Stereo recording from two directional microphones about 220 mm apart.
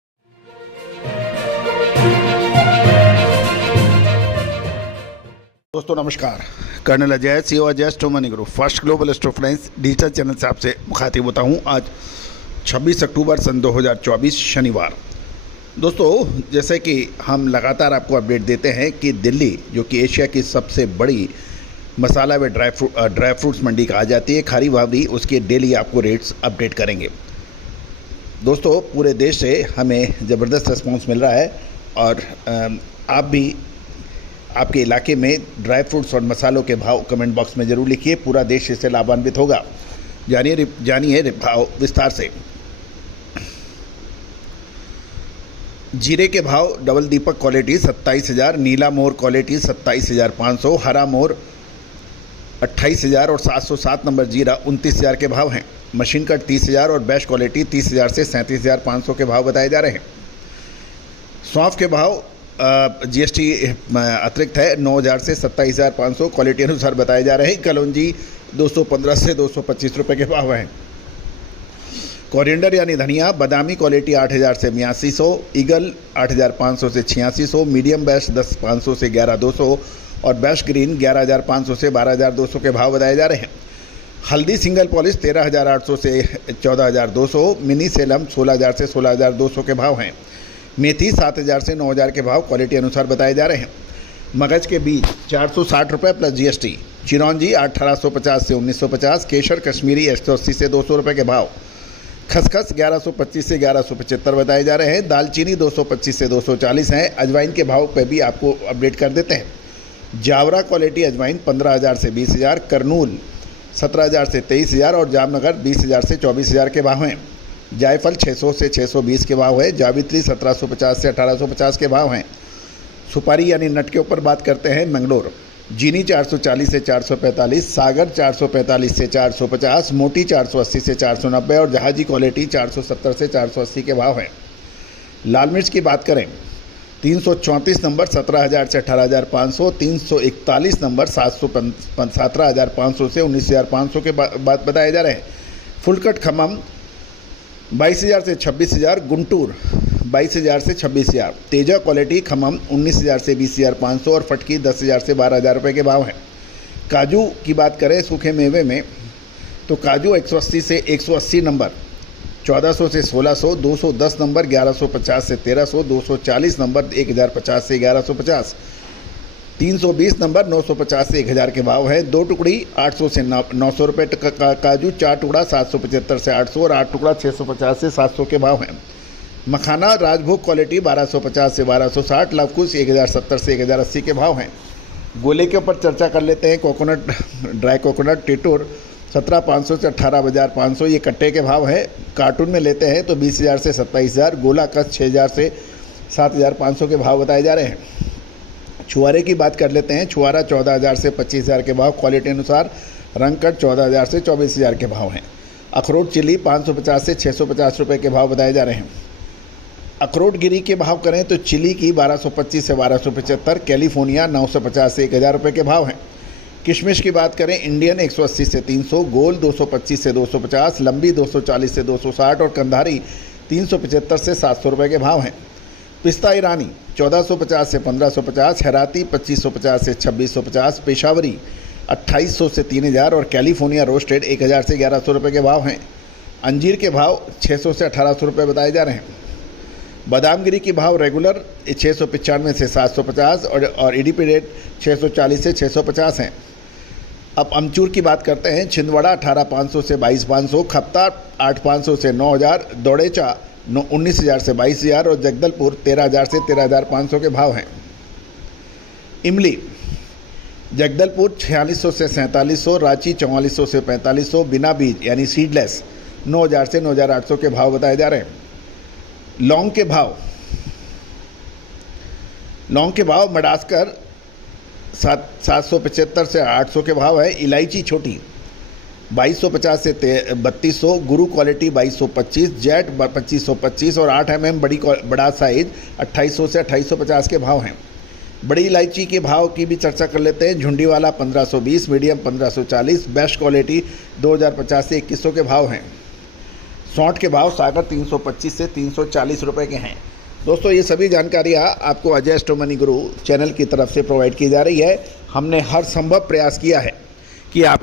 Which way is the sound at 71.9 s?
45° left (ahead or behind).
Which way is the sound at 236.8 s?
45° left (ahead or behind).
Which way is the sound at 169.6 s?
45° left (ahead or behind).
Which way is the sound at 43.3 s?
45° left (ahead or behind).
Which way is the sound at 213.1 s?
40° left (ahead or behind).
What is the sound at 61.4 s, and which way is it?
A man's voice, 45° left (ahead or behind).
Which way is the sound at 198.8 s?
40° left (ahead or behind).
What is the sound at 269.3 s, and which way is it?
A man's voice, 40° left (ahead or behind).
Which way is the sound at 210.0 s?
40° left (ahead or behind).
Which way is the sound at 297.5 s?
30° left (ahead or behind).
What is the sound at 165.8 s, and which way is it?
A man's voice, 40° left (ahead or behind).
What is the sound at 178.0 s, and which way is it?
A man's voice, 35° left (ahead or behind).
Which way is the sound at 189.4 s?
45° left (ahead or behind).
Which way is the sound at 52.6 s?
45° left (ahead or behind).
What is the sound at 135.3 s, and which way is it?
Speech, 45° left (ahead or behind).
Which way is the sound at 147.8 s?
45° left (ahead or behind).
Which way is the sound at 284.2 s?
45° left (ahead or behind).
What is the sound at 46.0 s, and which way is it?
A man's voice, 45° left (ahead or behind).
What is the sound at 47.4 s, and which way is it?
A man's voice, 45° left (ahead or behind).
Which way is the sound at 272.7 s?
40° left (ahead or behind).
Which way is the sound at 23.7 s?
45° left (ahead or behind).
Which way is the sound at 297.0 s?
45° left (ahead or behind).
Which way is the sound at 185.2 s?
30° left (ahead or behind).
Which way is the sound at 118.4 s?
40° left (ahead or behind).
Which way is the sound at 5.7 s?
30° left (ahead or behind).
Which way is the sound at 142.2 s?
45° left (ahead or behind).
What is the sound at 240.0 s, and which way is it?
A man's voice, 45° left (ahead or behind).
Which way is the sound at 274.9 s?
45° left (ahead or behind).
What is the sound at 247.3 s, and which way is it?
A man's voice, 45° left (ahead or behind).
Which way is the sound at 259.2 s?
45° left (ahead or behind).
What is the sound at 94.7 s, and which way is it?
A man's voice, 35° left (ahead or behind).